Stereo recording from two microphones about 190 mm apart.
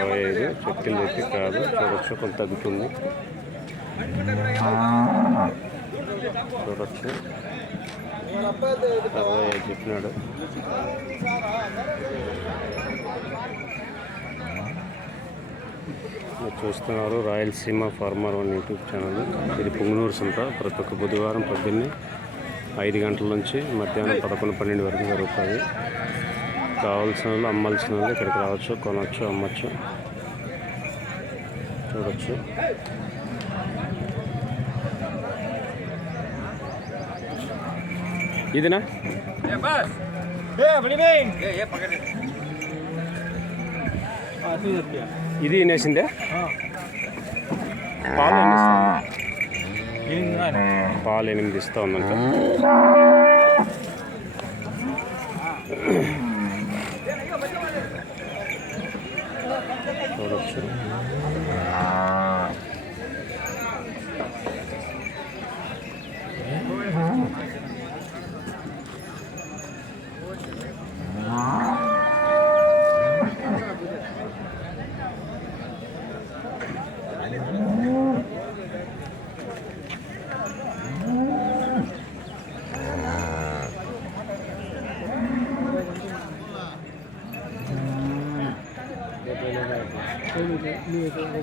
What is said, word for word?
ఇరవై ఐదు చెప్పింది అయితే కాదు, చూడొచ్చు కొంత తగ్గుతుంది, చూడొచ్చు అరవై ఐదు చెప్పినాడు. మీరు చూస్తున్నారు Rayalaseema farmer one YouTube channel. ఇది పుంగనూరు సంత ప్రతి ఒక్క బుధవారం పొద్దున్నే ఐదు గంటల నుంచి మధ్యాహ్నం పదకొండు పన్నెండు వరకు జరుగుతుంది. కావాల్సిన వాళ్ళు అమ్మాల్సిన వాళ్ళు ఇక్కడికి రావచ్చు, కొనవచ్చు, అమ్మచ్చు, చూడవచ్చు. ఇదినా ఇది నేసిందే పాలు పాలు ఎనిమిది ఇస్తా ఉందంట. చూడవచ్చు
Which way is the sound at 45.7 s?
15° left (ahead or behind).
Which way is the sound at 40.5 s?
25° right (ahead or behind).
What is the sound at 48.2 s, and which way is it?
Livestock, 15° left (ahead or behind).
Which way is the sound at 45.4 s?
15° left (ahead or behind).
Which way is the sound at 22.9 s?
5° right (ahead or behind).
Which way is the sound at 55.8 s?
Centre (ahead or behind).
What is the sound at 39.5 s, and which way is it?
Speech, 10° left (ahead or behind).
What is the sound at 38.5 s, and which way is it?
Speech, 20° left (ahead or behind).